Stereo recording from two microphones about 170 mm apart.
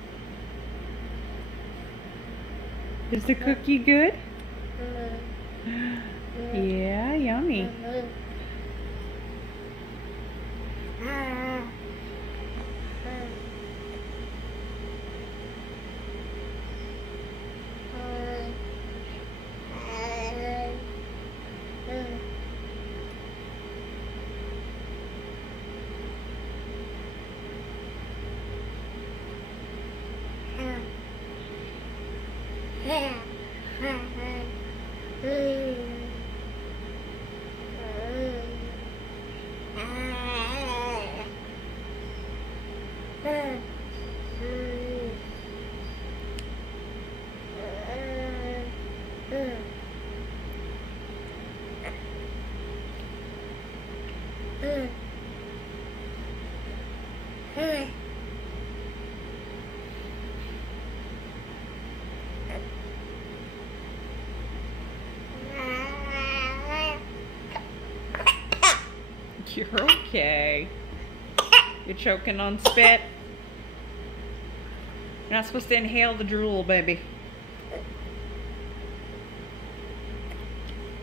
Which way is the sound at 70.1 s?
40° left (ahead or behind).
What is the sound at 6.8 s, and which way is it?
A woman's voice, 30° left (ahead or behind).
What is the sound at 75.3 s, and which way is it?
Speech, 45° left (ahead or behind).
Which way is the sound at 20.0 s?
25° left (ahead or behind).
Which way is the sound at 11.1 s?
Centre (ahead or behind).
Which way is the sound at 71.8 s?
40° left (ahead or behind).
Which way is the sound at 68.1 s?
25° left (ahead or behind).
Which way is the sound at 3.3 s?
35° left (ahead or behind).